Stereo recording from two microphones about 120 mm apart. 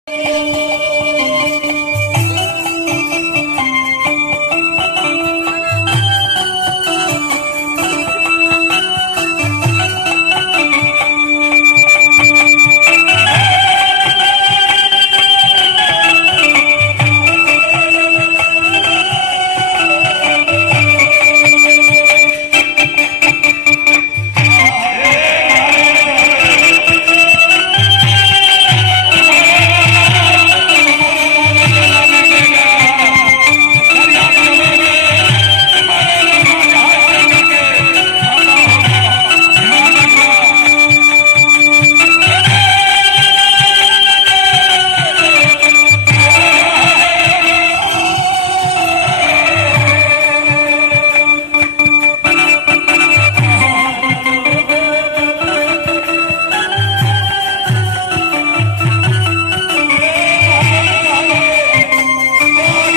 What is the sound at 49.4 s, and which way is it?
Music, 45° right (ahead or behind).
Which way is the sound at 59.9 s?
75° right (ahead or behind).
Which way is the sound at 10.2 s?
60° right (ahead or behind).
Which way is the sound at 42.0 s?
55° right (ahead or behind).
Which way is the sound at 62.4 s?
35° right (ahead or behind).